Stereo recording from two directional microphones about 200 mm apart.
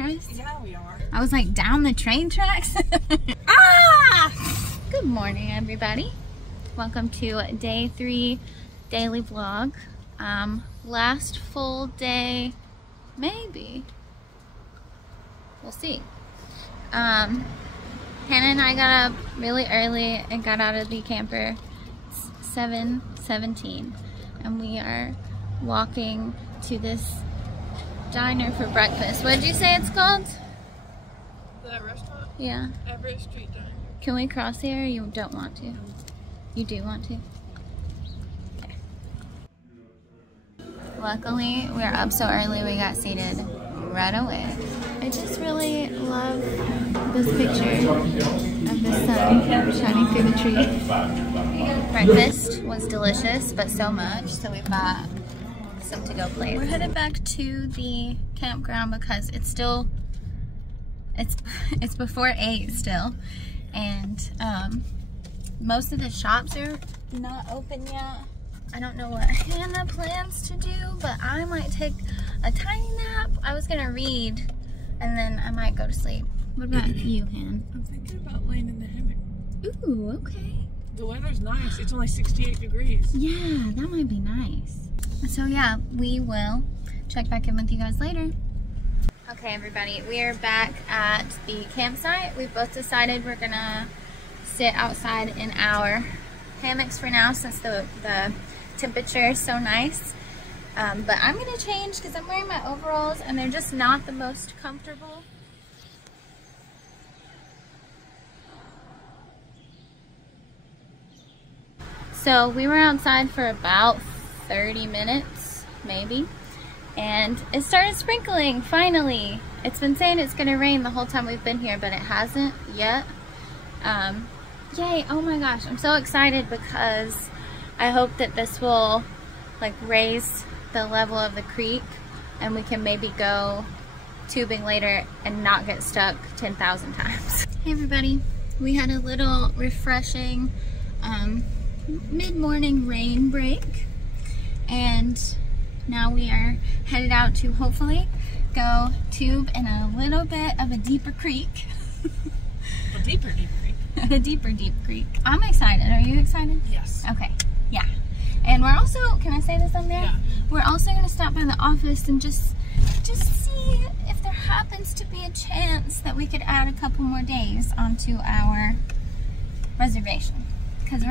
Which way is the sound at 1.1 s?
Centre (ahead or behind).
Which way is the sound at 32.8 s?
35° right (ahead or behind).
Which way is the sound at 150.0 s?
10° left (ahead or behind).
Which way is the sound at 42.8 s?
15° right (ahead or behind).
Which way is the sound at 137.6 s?
Centre (ahead or behind).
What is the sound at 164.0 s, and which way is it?
Speech, 15° left (ahead or behind).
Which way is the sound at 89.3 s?
10° right (ahead or behind).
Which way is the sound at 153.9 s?
15° left (ahead or behind).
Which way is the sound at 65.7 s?
10° left (ahead or behind).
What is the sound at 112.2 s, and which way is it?
A woman's voice, 15° right (ahead or behind).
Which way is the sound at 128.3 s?
5° right (ahead or behind).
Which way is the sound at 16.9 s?
15° right (ahead or behind).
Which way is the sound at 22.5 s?
25° right (ahead or behind).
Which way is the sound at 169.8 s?
10° left (ahead or behind).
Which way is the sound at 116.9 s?
10° right (ahead or behind).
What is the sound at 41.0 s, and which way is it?
A woman's voice, 10° right (ahead or behind).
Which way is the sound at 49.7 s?
5° left (ahead or behind).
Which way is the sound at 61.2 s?
5° right (ahead or behind).